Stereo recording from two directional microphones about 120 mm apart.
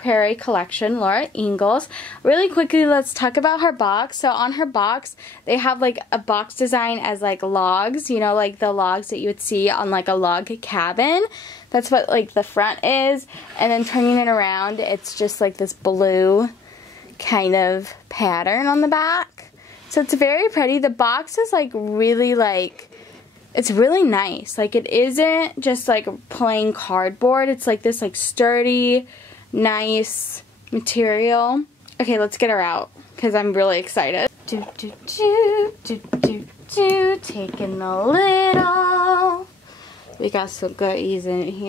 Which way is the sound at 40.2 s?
35° left (ahead or behind).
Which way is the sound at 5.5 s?
20° left (ahead or behind).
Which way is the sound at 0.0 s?
10° left (ahead or behind).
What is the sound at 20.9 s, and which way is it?
Speech, 25° left (ahead or behind).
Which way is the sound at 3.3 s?
30° left (ahead or behind).